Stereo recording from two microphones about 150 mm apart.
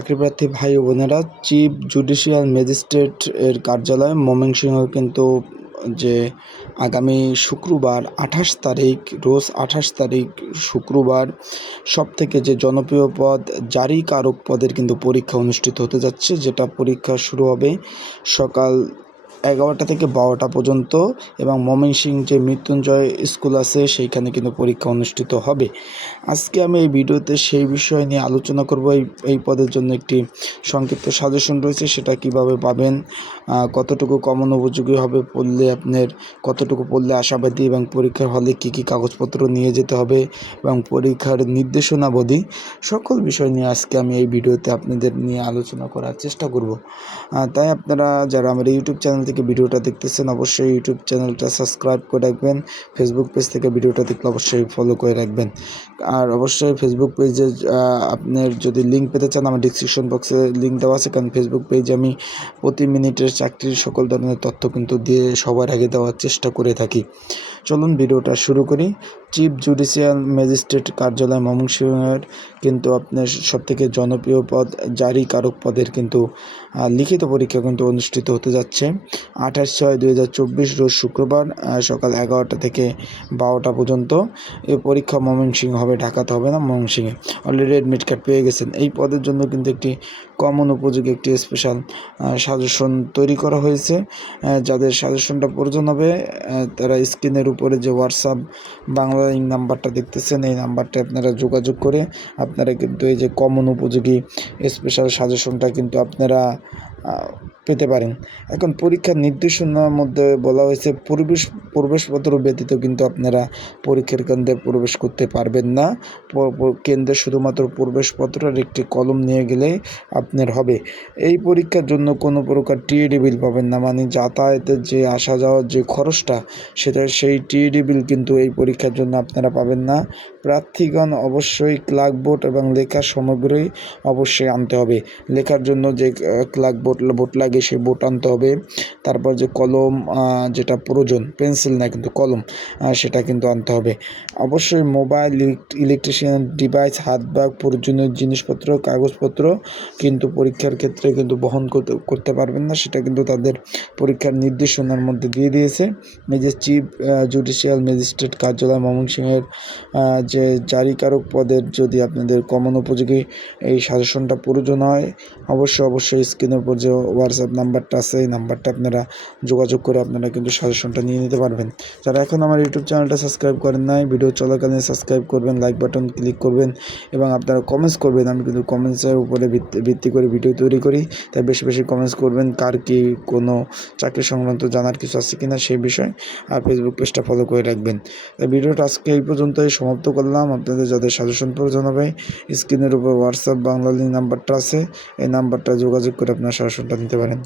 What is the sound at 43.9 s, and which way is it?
Speech, 30° right (ahead or behind).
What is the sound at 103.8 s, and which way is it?
Speech, 35° right (ahead or behind).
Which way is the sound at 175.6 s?
30° right (ahead or behind).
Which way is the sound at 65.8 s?
30° right (ahead or behind).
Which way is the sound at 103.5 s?
20° right (ahead or behind).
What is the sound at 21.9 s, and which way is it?
Speech, 30° right (ahead or behind).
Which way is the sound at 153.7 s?
40° right (ahead or behind).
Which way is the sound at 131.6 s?
45° right (ahead or behind).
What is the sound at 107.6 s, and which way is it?
Speech, 35° right (ahead or behind).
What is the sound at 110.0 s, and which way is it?
Speech, 40° right (ahead or behind).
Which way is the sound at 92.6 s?
30° right (ahead or behind).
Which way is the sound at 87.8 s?
40° right (ahead or behind).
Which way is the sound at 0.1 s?
35° right (ahead or behind).